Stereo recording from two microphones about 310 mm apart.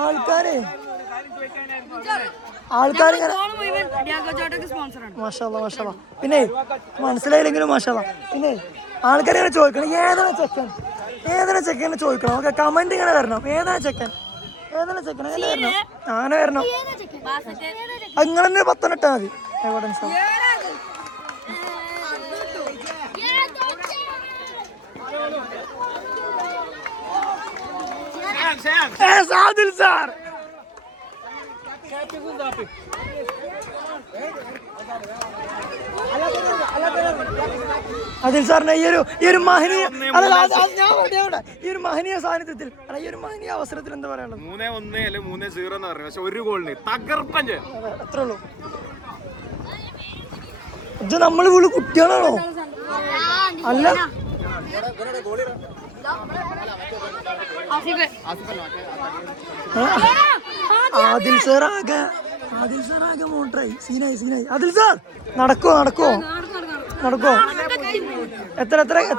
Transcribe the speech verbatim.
ആൾക്കാരെ ആൾക്കാർ പിന്നെ മനസ്സിലായില്ലെങ്കിലും മാഷാല്ലാ. പിന്നെ ആൾക്കാരെ ചോദിക്കണം ഏതാണ് ചെക്കൻ, ഏതാണ് ചെക്കൻ ചോദിക്കണം. ഓക്കെ, കമന്റ് ഇങ്ങനെ വരണം. ഏതാണ് ചെക്കൻ, ഏതാണ് ചെക്കൻ, അങ്ങനെ വരണം, അങ്ങനെ വരണം. അങ്ങനെ തന്നെ പത്തനെട്ടാ മതി. സാദിൽ സാർ അതിൽ സാറിന് ഈ ഒരു ഈ ഒരു മഹനീയ ഈ ഒരു മഹനീയ സാന്നിധ്യത്തിൽ അല്ല ഈ ഒരു മഹനീയ അവസരത്തിൽ എന്താ പറയാനുള്ളത്? മൂന്നേ ഒന്ന് അല്ലെങ്കിൽ മൂന്നേ സീറോ എന്ന് പറഞ്ഞു. പക്ഷെ ഒരു ഗോളിന് തകർപ്പൻ അത്രേ ഉള്ളൂ. ഇത് നമ്മൾ വീട് കുട്ടികളാണോ? അല്ല, ആദിൽ സാർ ആകെ ആദിൽ സാർ ആകെ മോട്ടറായി. സീനായി സീനായി. ആദിൽ സാർ നടക്കോ നടക്കോ നടക്കോ എത്ര എത്ര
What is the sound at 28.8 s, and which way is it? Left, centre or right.
Speech, centre.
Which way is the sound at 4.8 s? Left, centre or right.
Centre.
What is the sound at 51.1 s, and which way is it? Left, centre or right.
A man's voice, centre.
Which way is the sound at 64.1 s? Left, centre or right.
Centre.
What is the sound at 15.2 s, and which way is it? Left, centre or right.
Speech, centre.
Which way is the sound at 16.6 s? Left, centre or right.
Left.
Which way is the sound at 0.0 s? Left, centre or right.
Centre.